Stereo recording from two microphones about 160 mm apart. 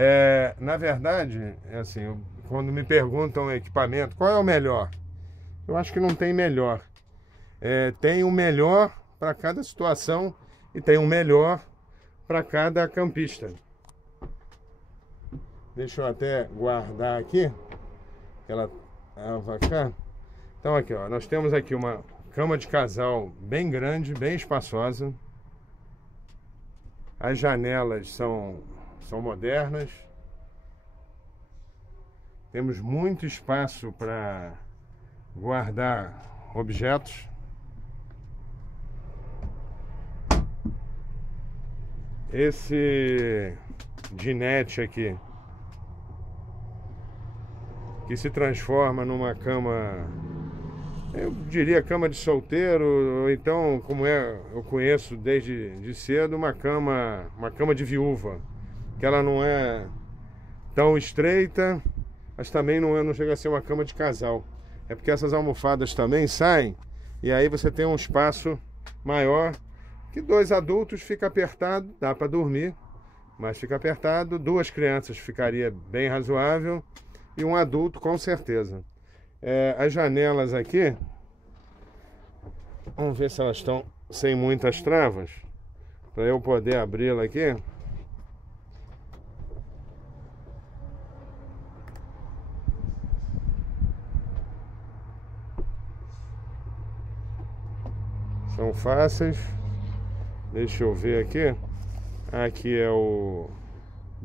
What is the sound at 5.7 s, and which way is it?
Speech, 10° right (ahead or behind).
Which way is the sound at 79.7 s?
20° right (ahead or behind).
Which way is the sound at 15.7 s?
25° left (ahead or behind).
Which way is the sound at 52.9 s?
10° right (ahead or behind).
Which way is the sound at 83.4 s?
40° right (ahead or behind).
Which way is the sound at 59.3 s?
30° right (ahead or behind).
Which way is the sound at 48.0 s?
10° right (ahead or behind).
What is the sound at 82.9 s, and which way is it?
Speech, 30° right (ahead or behind).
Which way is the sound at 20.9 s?
10° left (ahead or behind).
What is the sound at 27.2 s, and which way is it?
Speech, 20° right (ahead or behind).